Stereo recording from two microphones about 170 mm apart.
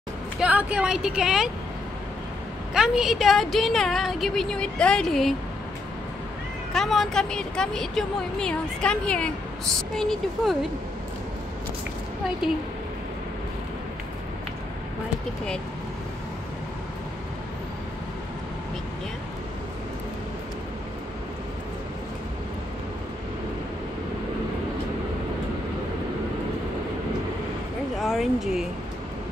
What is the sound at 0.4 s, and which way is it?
A woman's voice, 10° right (ahead or behind).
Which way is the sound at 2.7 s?
5° right (ahead or behind).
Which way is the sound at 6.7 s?
Centre (ahead or behind).